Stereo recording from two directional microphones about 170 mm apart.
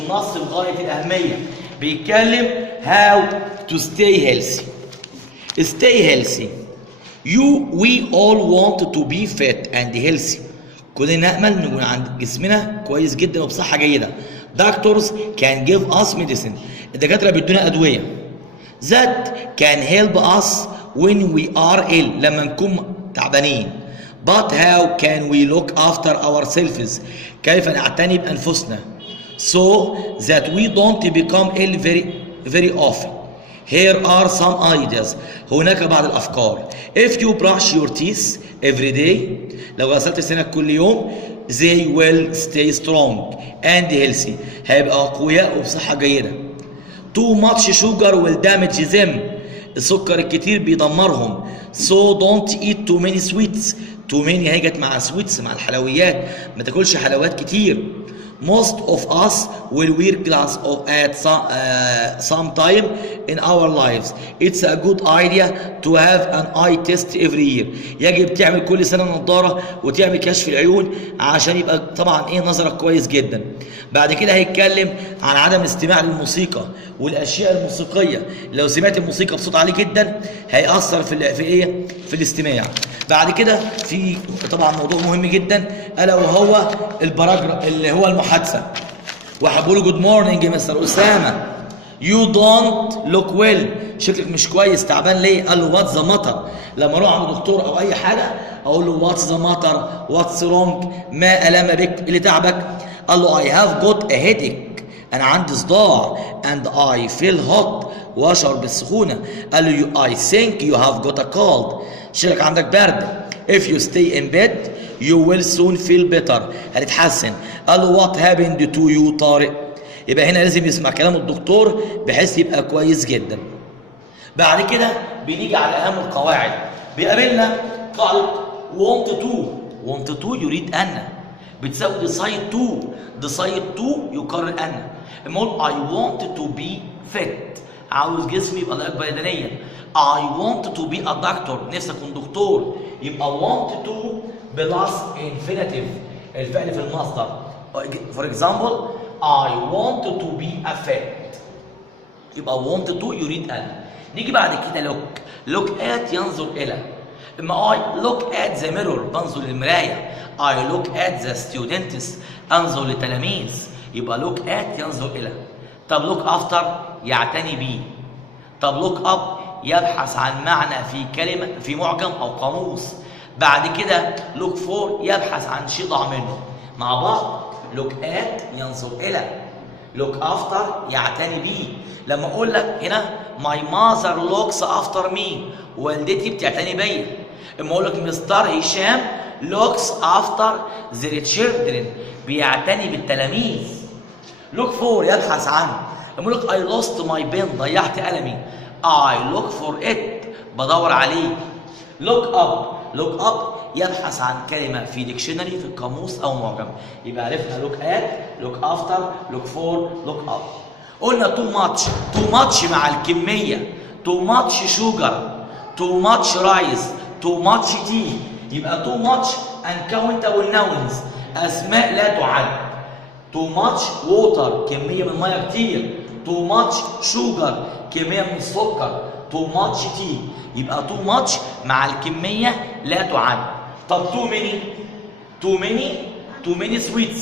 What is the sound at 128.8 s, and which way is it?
A man's voice, 30° left (ahead or behind).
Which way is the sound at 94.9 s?
60° right (ahead or behind).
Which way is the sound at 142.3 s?
Centre (ahead or behind).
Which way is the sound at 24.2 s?
60° right (ahead or behind).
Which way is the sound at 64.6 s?
50° right (ahead or behind).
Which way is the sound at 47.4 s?
50° right (ahead or behind).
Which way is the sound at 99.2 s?
50° right (ahead or behind).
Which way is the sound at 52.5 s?
50° right (ahead or behind).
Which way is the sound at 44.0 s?
50° right (ahead or behind).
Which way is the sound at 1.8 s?
5° right (ahead or behind).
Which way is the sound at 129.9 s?
10° left (ahead or behind).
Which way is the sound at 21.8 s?
60° right (ahead or behind).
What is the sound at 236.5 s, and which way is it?
A man's voice, 5° right (ahead or behind).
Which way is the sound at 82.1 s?
50° right (ahead or behind).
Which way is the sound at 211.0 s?
10° right (ahead or behind).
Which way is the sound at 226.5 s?
20° left (ahead or behind).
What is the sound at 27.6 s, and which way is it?
A man's voice, 50° right (ahead or behind).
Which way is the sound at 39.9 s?
50° right (ahead or behind).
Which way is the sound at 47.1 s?
50° right (ahead or behind).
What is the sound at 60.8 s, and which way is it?
Mantra, 55° right (ahead or behind).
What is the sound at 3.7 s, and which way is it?
A man's voice, 35° right (ahead or behind).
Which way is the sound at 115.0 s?
50° right (ahead or behind).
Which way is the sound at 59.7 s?
50° right (ahead or behind).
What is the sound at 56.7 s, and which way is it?
Mantra, 55° right (ahead or behind).